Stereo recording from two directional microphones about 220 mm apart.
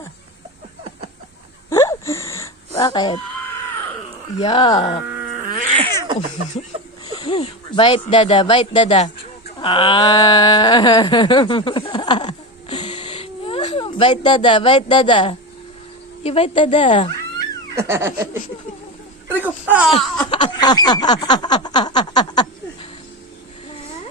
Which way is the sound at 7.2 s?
25° left (ahead or behind).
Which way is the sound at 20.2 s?
20° left (ahead or behind).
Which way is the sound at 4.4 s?
20° left (ahead or behind).